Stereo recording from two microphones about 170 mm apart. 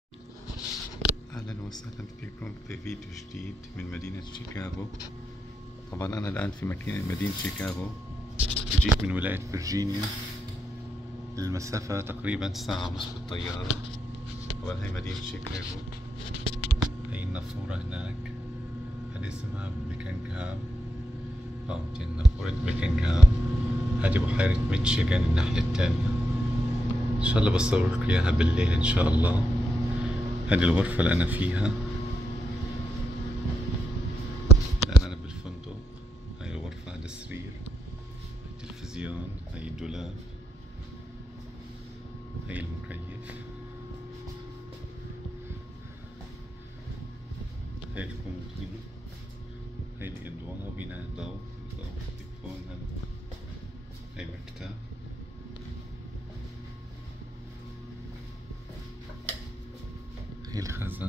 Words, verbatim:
أهلا وسهلا فيكم في فيديو جديد من مدينة شيكاغو. طبعا أنا الآن في مدينة شيكاغو، جيت من ولاية فرجينيا، المسافة تقريبا ساعة ونص بالطيارة. طبعا هي مدينة شيكاغو، هي النافورة هناك، هذه اسمها بيكنغهام فاونتين، نافورة بيكنغهام. هذه بحيرة ميشيغان الناحية الثانية. إن شاء الله بصور لكم إياها بالليل إن شاء الله. هذه الغرفة اللي أنا فيها، الآن أنا بالفندق. هاي الغرفة، هذا السرير، التلفزيون، هاي الدولاب، هاي المكيف، هاي الكومودينو، هاي الإضواء وبناء ضوء، ضوء التليفون، هاي مكتب. هي الخزانة،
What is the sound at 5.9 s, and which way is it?
Speech, 10° left (ahead or behind).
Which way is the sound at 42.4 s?
10° right (ahead or behind).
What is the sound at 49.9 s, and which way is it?
Speech, 10° right (ahead or behind).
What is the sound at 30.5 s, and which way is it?
Speech, 5° right (ahead or behind).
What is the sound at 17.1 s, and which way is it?
Speech, 10° right (ahead or behind).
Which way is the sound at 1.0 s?
25° left (ahead or behind).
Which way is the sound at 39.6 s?
5° right (ahead or behind).